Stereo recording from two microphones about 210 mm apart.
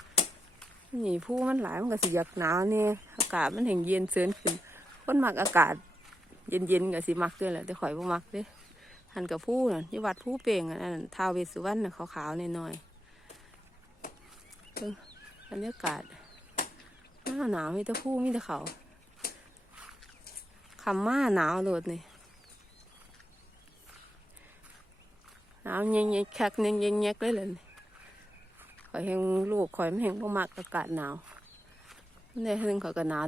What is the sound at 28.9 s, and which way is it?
Speech, 5° right (ahead or behind).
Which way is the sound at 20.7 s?
Centre (ahead or behind).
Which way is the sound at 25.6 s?
10° right (ahead or behind).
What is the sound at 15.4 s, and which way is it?
Speech, centre (ahead or behind).